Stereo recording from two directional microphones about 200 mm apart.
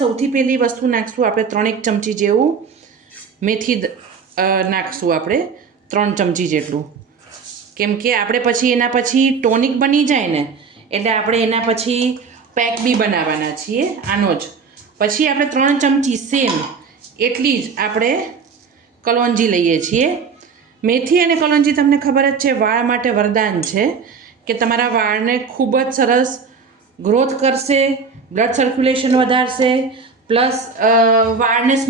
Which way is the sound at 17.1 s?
50° right (ahead or behind).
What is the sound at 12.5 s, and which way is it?
Speech, 45° right (ahead or behind).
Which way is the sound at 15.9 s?
35° right (ahead or behind).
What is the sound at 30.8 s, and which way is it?
A woman's voice, 45° right (ahead or behind).